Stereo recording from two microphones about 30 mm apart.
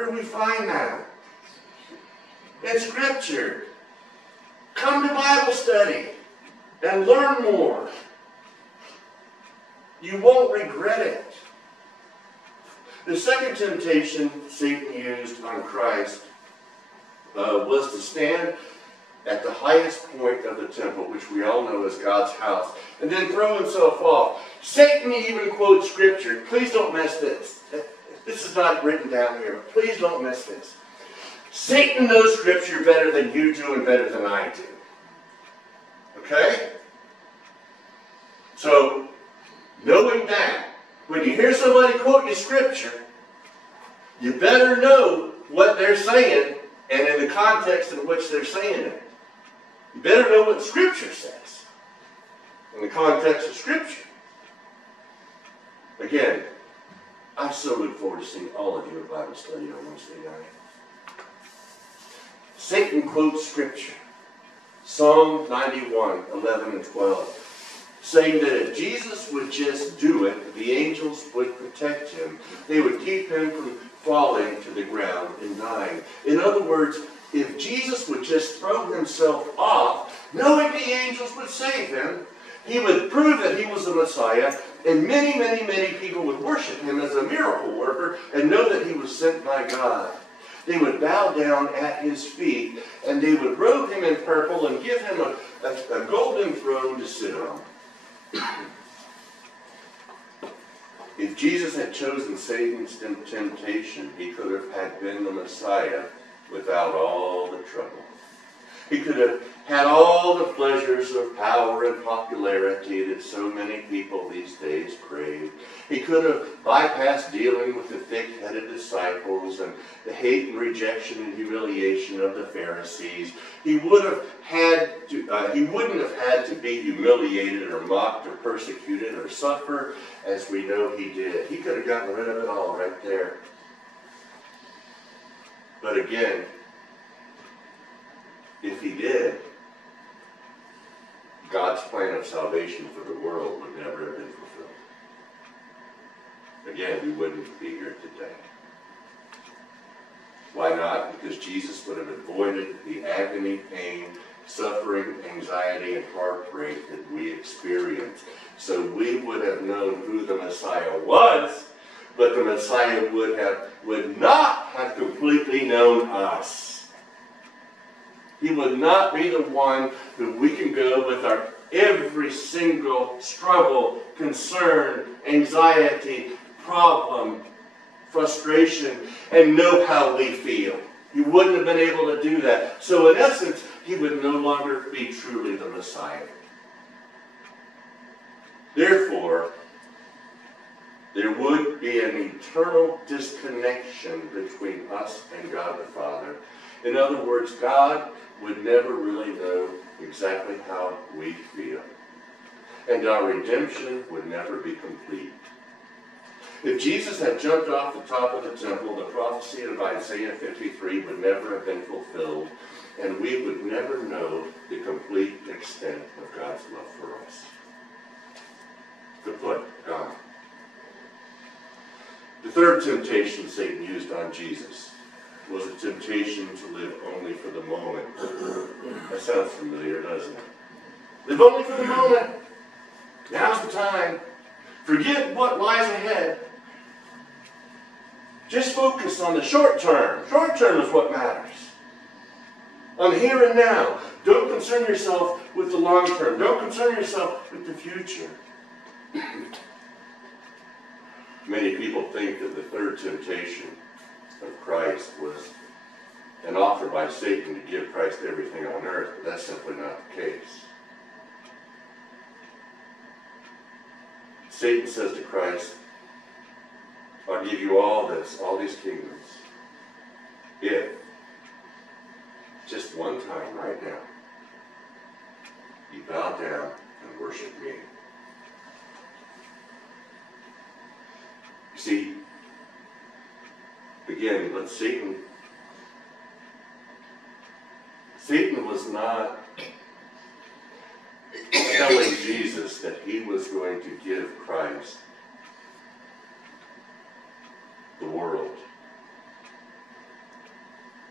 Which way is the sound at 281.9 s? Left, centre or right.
Centre.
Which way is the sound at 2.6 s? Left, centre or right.
Centre.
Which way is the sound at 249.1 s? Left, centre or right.
Centre.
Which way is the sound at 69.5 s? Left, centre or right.
Centre.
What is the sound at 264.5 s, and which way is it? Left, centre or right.
A man's voice, centre.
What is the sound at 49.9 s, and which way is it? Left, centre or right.
A man's voice, centre.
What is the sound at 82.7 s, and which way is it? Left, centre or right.
A man's voice, centre.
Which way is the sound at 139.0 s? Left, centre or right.
Centre.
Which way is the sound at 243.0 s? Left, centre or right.
Centre.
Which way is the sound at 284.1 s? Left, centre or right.
Centre.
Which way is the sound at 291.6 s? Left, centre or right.
Centre.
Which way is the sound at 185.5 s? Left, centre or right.
Centre.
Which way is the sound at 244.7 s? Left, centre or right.
Centre.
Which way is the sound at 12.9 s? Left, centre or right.
Centre.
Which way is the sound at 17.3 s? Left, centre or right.
Centre.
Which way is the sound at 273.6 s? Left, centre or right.
Centre.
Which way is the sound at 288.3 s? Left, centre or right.
Centre.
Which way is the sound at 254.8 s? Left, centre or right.
Centre.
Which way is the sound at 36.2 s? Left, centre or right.
Centre.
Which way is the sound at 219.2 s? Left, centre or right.
Centre.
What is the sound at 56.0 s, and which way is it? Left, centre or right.
A man's voice, centre.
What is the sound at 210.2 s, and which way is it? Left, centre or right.
A man's voice, centre.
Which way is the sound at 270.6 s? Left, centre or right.
Centre.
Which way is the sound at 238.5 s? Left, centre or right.
Centre.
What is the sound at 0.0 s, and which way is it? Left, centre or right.
A man's voice, centre.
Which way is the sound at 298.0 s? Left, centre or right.
Centre.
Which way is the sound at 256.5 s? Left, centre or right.
Centre.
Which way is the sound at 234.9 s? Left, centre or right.
Centre.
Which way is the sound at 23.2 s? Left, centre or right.
Centre.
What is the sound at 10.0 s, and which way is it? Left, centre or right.
A man's voice, centre.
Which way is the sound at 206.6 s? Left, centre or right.
Centre.